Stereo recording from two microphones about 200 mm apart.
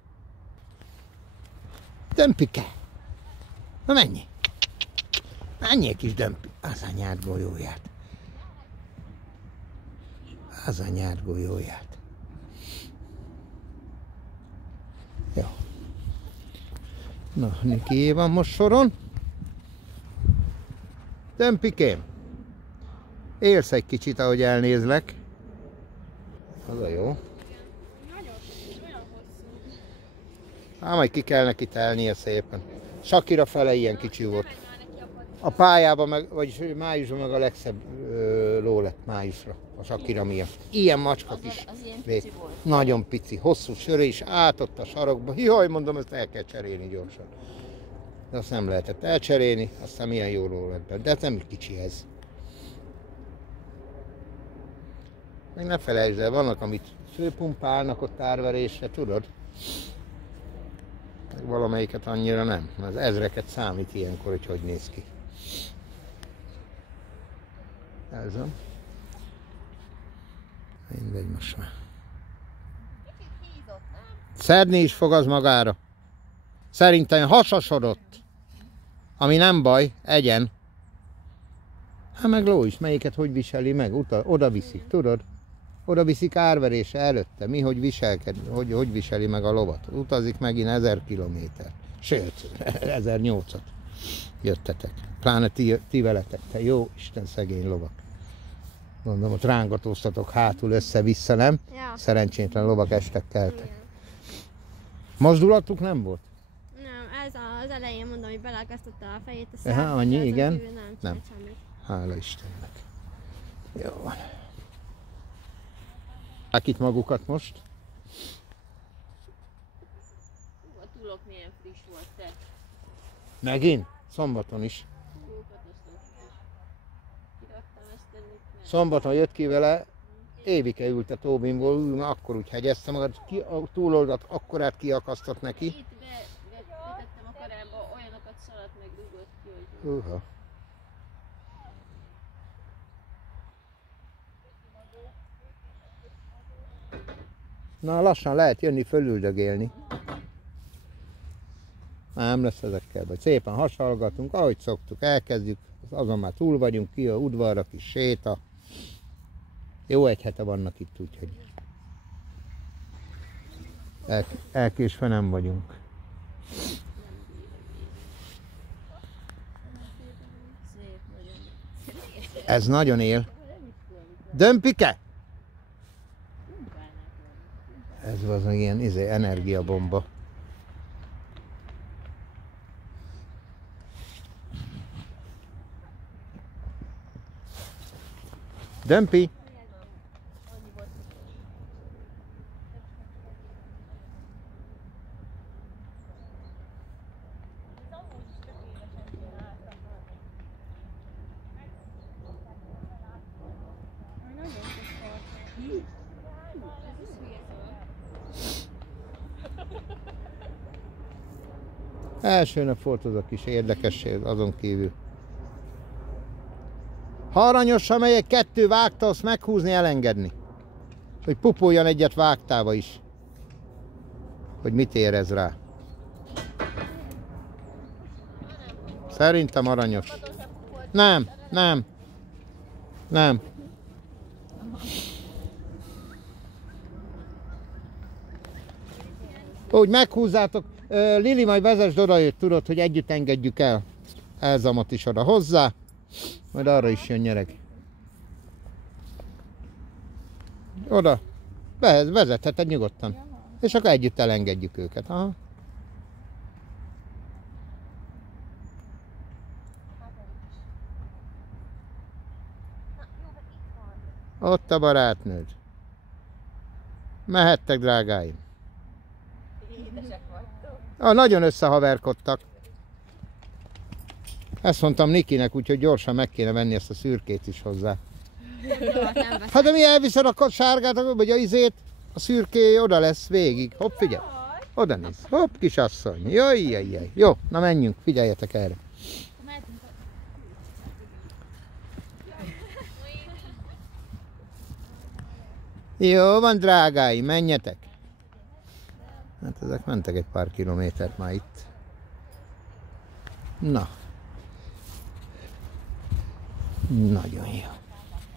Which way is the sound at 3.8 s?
25° right (ahead or behind).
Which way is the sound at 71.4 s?
20° right (ahead or behind).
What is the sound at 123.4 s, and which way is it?
Speech, 35° right (ahead or behind).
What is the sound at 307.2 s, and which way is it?
Speech, 25° right (ahead or behind).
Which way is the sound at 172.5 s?
20° right (ahead or behind).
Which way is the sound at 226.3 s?
50° right (ahead or behind).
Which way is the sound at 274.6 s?
30° right (ahead or behind).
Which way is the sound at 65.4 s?
35° right (ahead or behind).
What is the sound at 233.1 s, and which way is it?
A man's voice, 35° right (ahead or behind).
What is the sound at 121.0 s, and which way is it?
Speech, 55° right (ahead or behind).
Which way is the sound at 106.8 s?
60° right (ahead or behind).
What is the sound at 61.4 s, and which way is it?
Speech, 25° right (ahead or behind).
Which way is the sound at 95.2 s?
20° right (ahead or behind).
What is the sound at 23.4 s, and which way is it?
Speech, 15° right (ahead or behind).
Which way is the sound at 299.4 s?
20° right (ahead or behind).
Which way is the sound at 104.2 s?
Centre (ahead or behind).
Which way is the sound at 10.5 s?
25° right (ahead or behind).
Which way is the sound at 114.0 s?
25° right (ahead or behind).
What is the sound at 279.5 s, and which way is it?
Speech, 30° right (ahead or behind).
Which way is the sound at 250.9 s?
30° right (ahead or behind).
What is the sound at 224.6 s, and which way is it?
A man's voice, 20° right (ahead or behind).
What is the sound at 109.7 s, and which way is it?
Speech, 35° right (ahead or behind).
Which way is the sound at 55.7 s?
20° right (ahead or behind).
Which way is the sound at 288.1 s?
25° right (ahead or behind).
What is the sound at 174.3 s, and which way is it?
Speech, 20° right (ahead or behind).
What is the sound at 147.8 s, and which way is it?
Speech, 30° right (ahead or behind).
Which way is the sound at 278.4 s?
50° left (ahead or behind).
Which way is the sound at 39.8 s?
30° right (ahead or behind).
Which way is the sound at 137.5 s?
55° right (ahead or behind).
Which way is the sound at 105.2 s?
35° right (ahead or behind).